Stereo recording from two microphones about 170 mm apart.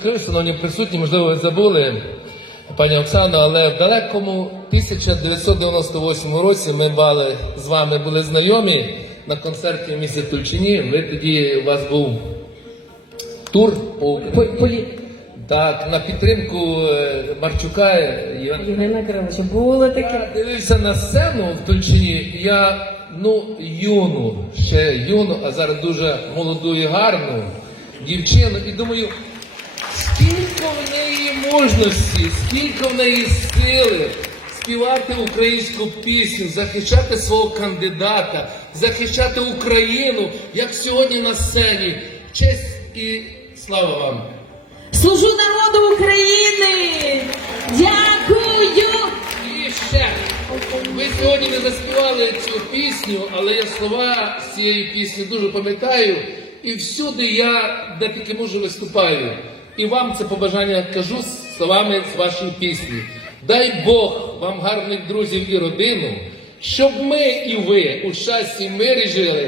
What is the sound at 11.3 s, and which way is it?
A man's voice, 30° left (ahead or behind).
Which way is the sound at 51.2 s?
35° left (ahead or behind).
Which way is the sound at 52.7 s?
35° left (ahead or behind).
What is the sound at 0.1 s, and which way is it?
A man's voice, 30° left (ahead or behind).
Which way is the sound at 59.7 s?
35° left (ahead or behind).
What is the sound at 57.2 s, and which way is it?
A man's voice, 30° left (ahead or behind).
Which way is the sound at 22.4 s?
30° left (ahead or behind).